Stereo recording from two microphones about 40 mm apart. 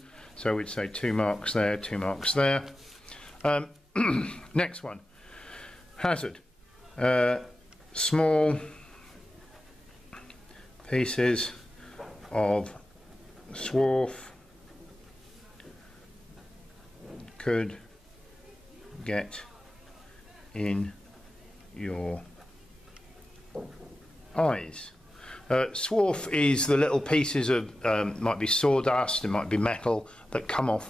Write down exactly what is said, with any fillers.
So we'd say two marks there, two marks there. Um, next one, hazard. Uh, small pieces of swarf could get in your eyes. Uh, swarf is the little pieces of, um, might be sawdust, it might be metal, that come off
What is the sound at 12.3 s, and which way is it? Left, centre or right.
Speech, left.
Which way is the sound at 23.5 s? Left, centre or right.
Centre.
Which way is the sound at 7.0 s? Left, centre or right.
Left.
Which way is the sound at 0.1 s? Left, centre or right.
Centre.